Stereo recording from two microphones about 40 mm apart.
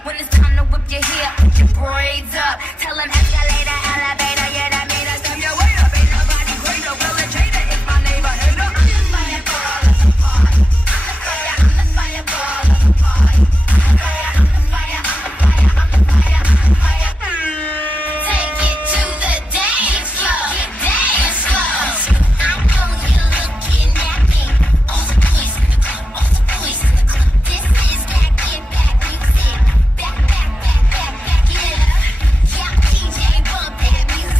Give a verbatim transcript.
When it's time to whip your hair, put your braids up. Tell them escalator, elevator, yeah, that made us come your way up. Ain't nobody greater, Will and Jada is my neighbor. And no, I'm the fireball of the party. I'm the fire, I'm the fireball of the party. I'm the fire, I'm the fire, I'm the fire, I'm the fire, I'm the fire. Take it to the dance floor, dance floor. I know you're looking at me. All the boys in the club, all the boys in the club. This is that get back music. Back, back, back, back, back it up. Yeah, D J bump that music.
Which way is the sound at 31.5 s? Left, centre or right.
Left.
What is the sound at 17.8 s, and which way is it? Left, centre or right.
Train, left.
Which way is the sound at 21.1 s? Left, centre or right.
Left.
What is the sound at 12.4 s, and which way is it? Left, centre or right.
Music, right.